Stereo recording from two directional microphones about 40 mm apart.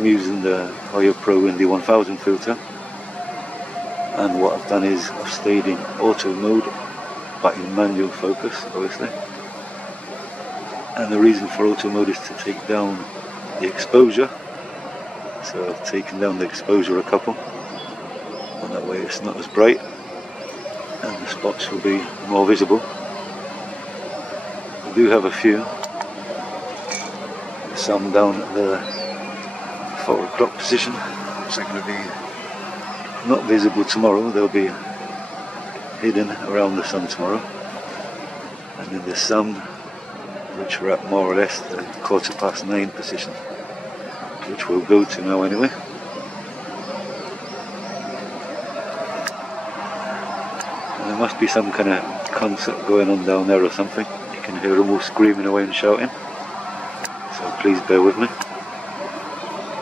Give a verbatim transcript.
I'm using the Hoya Pro Indy one thousand filter, and what I've done is I've stayed in auto mode but in manual focus obviously, and the reason for auto mode is to take down the exposure. So I've taken down the exposure a couple, and that way it's not as bright and the spots will be more visible. I do have a few, some down at the photo crop position, which are going to be not visible tomorrow, they'll be hidden around the sun tomorrow. And then there's some which are at more or less the quarter past nine position, which we'll go to now anyway. And there must be some kind of concert going on down there or something. You can hear them all screaming away and shouting, so please bear with me.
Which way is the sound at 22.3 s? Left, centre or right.
Left.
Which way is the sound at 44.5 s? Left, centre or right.
Centre.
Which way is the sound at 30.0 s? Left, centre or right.
Centre.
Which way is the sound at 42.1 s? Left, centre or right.
Centre.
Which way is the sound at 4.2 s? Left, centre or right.
Centre.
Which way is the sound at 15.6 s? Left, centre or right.
Centre.